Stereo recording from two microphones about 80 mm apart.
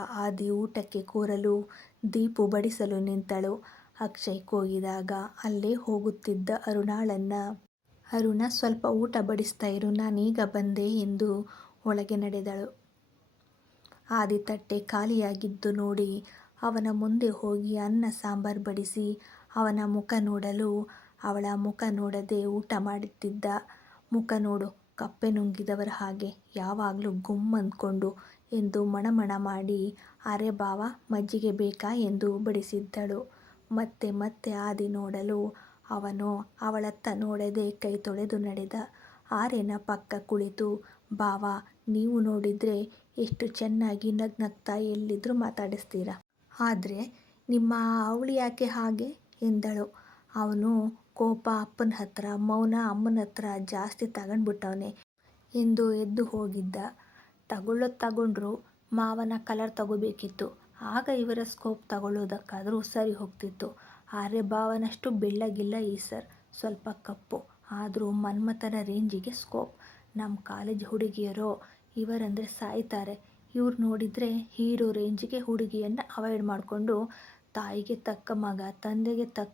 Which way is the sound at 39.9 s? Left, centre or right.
Left.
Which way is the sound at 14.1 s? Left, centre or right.
Left.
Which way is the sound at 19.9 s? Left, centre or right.
Left.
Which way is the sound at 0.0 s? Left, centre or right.
Left.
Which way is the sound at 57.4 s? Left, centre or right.
Left.